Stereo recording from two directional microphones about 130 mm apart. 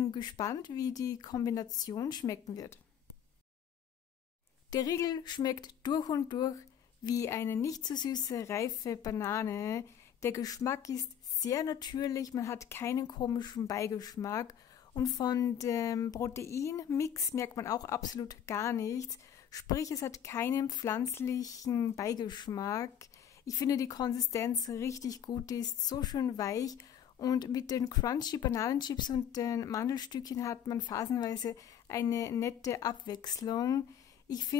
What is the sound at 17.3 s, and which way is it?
A woman's voice, 25° left (ahead or behind).